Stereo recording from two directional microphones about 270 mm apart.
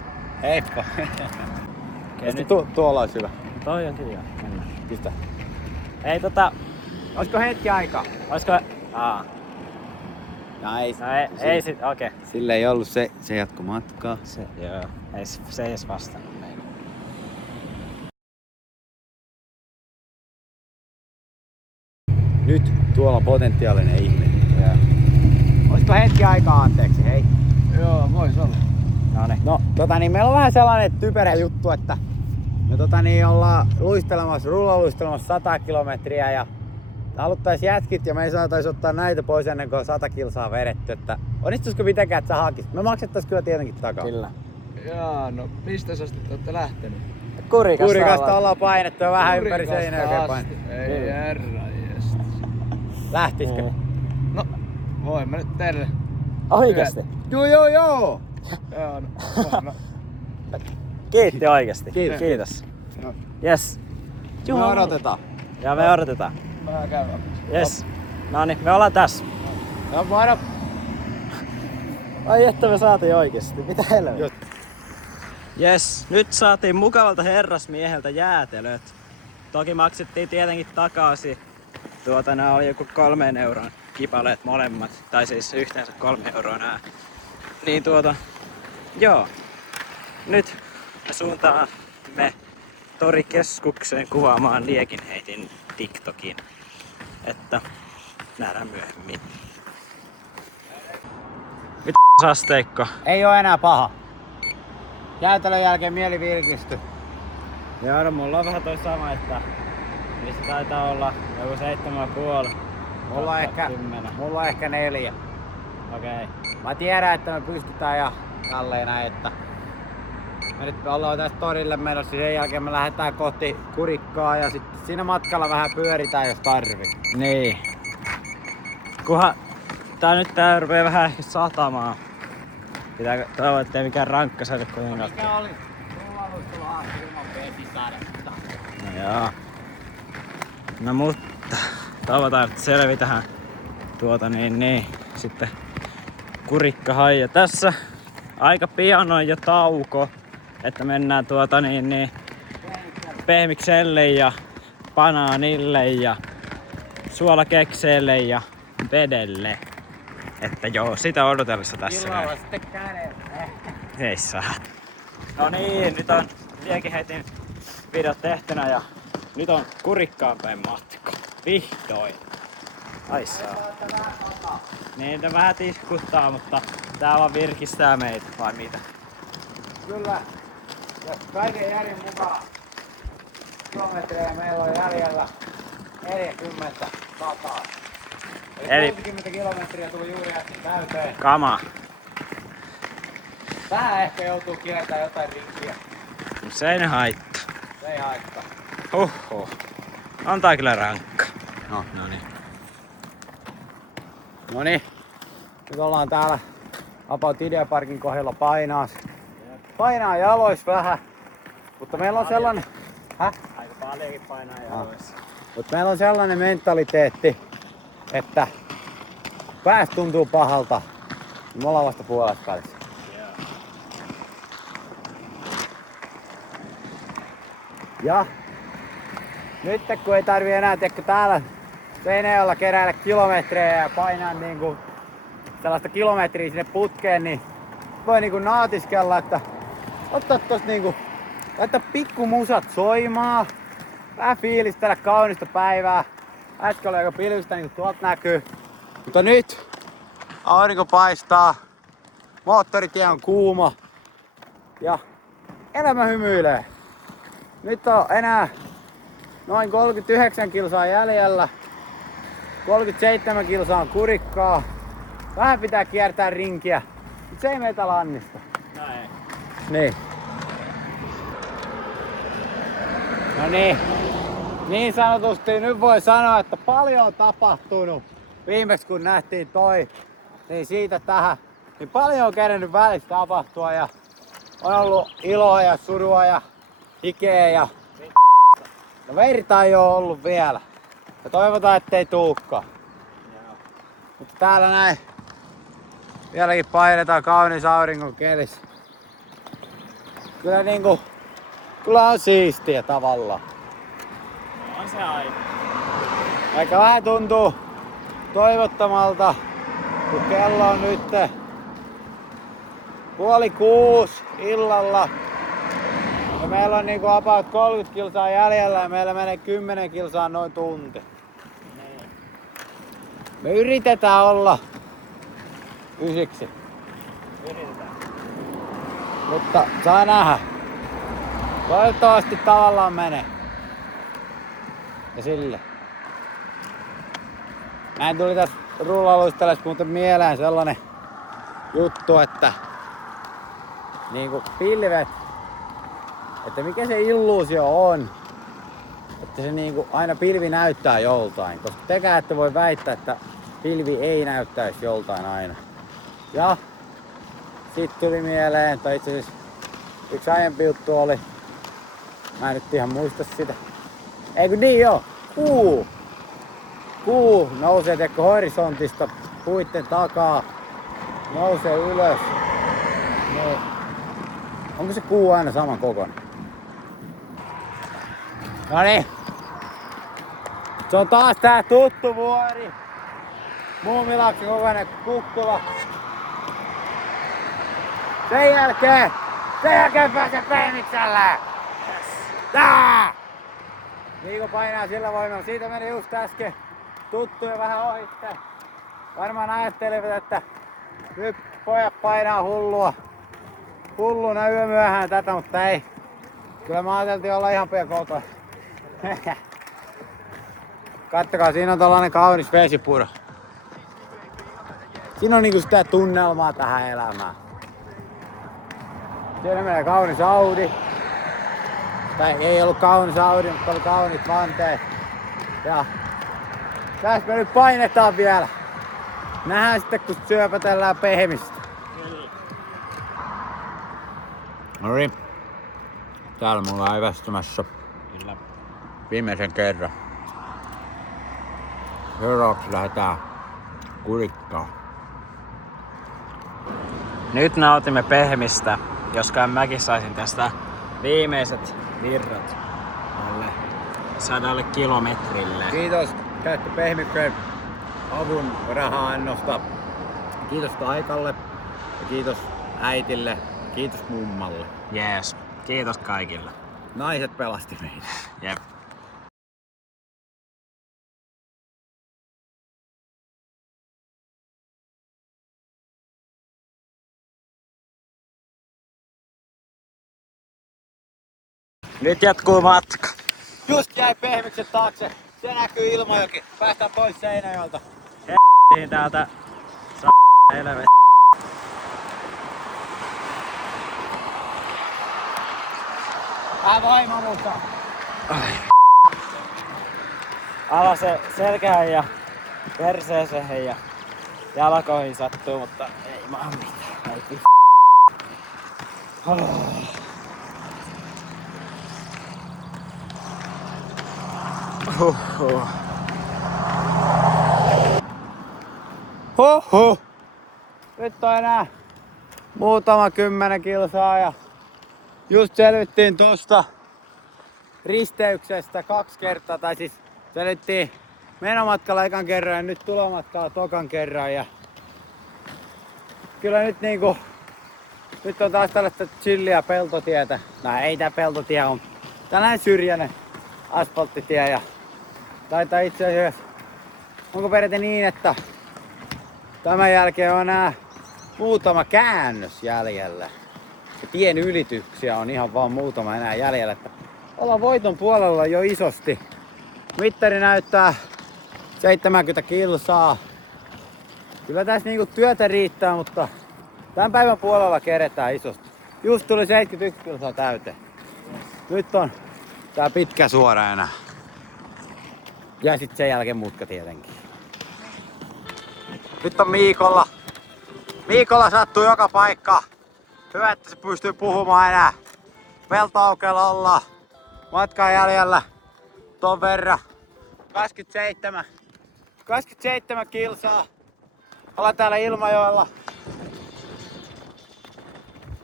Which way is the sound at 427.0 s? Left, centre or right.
Centre.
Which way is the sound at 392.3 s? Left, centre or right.
Left.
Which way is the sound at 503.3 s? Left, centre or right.
Centre.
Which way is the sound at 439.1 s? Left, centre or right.
Centre.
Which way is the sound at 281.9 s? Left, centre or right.
Centre.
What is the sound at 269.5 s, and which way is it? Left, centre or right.
Vehicle, centre.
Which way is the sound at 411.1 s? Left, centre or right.
Centre.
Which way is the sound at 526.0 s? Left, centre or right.
Right.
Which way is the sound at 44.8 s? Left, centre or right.
Centre.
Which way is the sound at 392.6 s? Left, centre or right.
Centre.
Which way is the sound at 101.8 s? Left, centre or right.
Centre.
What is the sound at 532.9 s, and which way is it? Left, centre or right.
Speech, left.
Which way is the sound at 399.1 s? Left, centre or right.
Centre.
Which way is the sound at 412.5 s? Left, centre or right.
Left.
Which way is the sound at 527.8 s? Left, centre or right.
Centre.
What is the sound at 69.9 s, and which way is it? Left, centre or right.
Vehicle, centre.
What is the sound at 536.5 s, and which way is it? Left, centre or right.
Speech, left.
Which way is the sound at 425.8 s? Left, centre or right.
Left.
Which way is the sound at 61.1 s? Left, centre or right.
Centre.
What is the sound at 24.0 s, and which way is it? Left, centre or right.
Vehicle, right.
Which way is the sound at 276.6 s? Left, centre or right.
Right.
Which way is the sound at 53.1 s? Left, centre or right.
Centre.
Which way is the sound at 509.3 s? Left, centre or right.
Right.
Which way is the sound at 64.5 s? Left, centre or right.
Left.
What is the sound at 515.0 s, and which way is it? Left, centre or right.
Speech, centre.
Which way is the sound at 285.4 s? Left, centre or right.
Centre.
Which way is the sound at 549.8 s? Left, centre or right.
Centre.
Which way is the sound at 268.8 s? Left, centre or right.
Centre.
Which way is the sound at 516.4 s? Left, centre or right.
Centre.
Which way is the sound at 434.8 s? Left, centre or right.
Centre.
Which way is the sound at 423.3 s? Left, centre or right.
Left.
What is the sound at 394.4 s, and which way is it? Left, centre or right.
Speech, left.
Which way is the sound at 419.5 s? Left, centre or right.
Centre.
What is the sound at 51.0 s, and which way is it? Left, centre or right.
Vehicle, centre.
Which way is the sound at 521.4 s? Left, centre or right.
Centre.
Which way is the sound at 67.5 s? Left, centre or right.
Centre.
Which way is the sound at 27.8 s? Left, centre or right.
Centre.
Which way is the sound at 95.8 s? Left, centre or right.
Left.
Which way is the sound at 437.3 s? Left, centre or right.
Centre.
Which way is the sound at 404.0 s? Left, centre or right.
Centre.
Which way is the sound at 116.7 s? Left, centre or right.
Centre.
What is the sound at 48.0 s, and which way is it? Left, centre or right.
Speech, centre.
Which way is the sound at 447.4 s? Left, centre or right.
Centre.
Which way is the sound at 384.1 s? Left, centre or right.
Centre.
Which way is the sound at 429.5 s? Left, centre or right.
Centre.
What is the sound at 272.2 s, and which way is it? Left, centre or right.
Vehicle, left.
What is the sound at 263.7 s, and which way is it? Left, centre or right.
Speech, centre.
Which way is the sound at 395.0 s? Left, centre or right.
Centre.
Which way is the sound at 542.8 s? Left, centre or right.
Centre.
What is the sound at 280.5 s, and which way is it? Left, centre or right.
Speech, right.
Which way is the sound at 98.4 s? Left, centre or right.
Left.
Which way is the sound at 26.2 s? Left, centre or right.
Centre.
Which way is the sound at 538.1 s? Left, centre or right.
Centre.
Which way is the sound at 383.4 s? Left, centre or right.
Left.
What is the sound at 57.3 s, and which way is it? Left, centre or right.
Speech, centre.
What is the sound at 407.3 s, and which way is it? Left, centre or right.
Speech, centre.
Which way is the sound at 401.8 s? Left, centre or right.
Centre.